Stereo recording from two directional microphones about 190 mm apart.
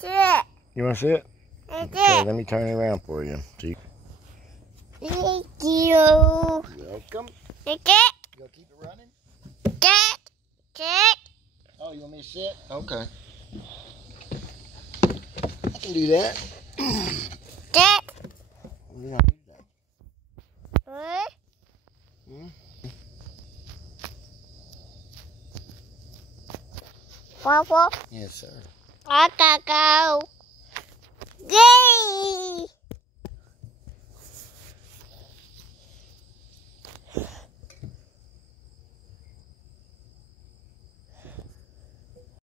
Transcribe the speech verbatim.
see it. You want to see it? I okay, it. Let me turn it around for you. See? Thank you. Welcome. Take it. You gonna keep it running? Sit. Sit. Oh, you want me to sit? Okay. I can do that. Sit. You don't do that. What? Hmm? Papa? Yes, sir. I gotta go. Yay!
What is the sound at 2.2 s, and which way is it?
Speech, 5° left (ahead or behind).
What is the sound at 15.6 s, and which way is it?
Vehicle, 35° left (ahead or behind).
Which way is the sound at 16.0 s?
45° left (ahead or behind).